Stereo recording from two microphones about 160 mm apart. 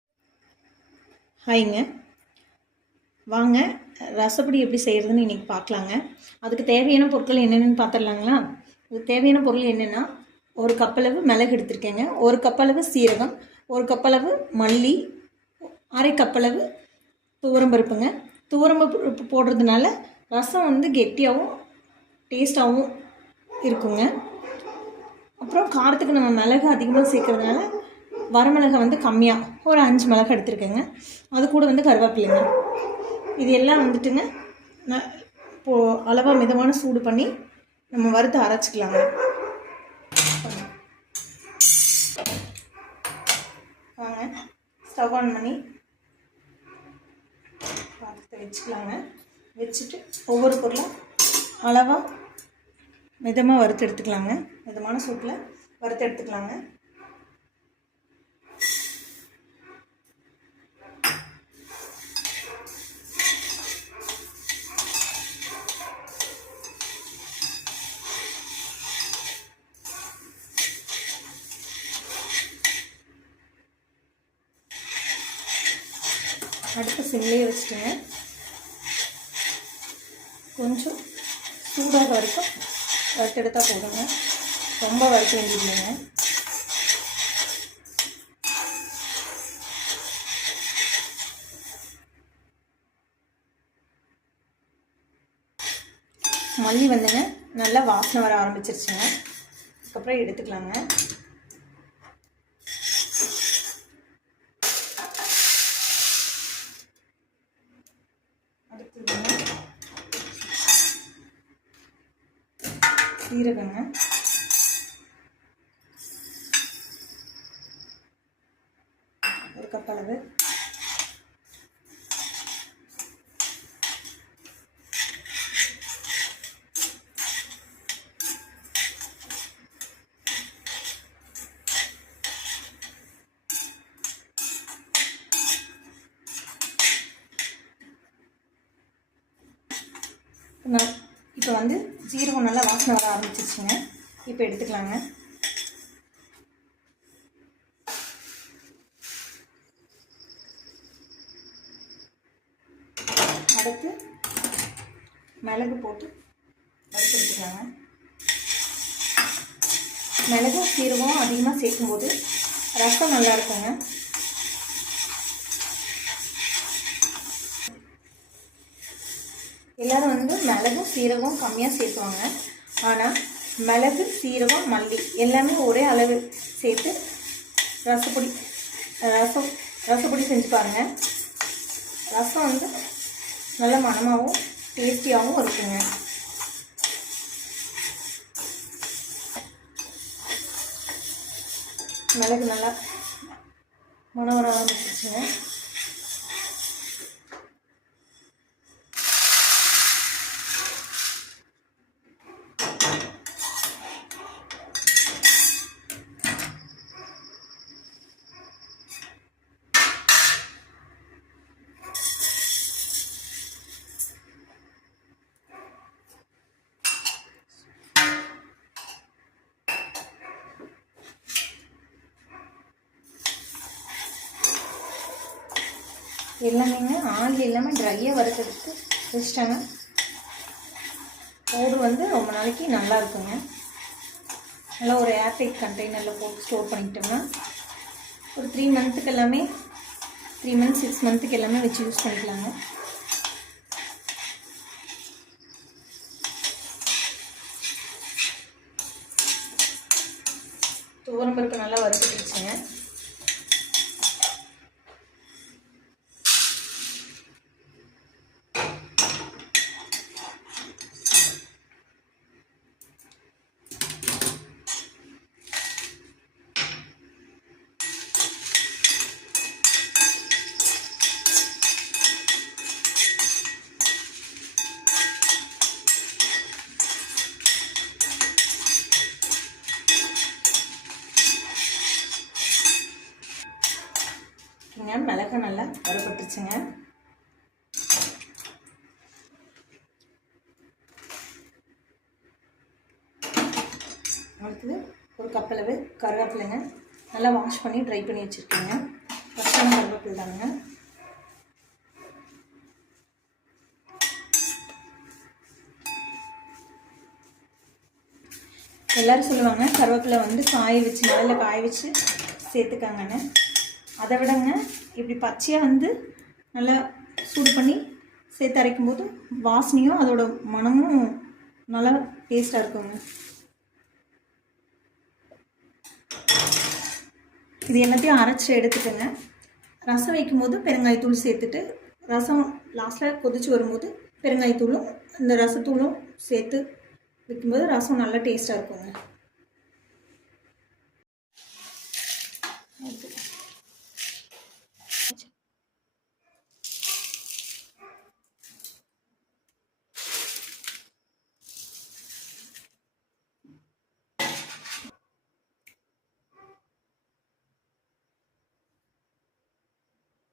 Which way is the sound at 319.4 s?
60° right (ahead or behind).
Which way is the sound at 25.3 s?
50° right (ahead or behind).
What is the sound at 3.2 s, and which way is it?
A woman's voice, 50° right (ahead or behind).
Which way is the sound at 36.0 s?
55° right (ahead or behind).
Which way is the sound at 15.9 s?
55° right (ahead or behind).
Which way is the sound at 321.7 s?
60° right (ahead or behind).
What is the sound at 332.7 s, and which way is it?
A woman's voice, 90° right.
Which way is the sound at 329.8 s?
90° right.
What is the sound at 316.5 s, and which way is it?
A woman's voice, 55° right (ahead or behind).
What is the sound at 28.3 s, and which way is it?
A woman's voice, 60° right (ahead or behind).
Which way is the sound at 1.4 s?
45° right (ahead or behind).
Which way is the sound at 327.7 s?
85° right.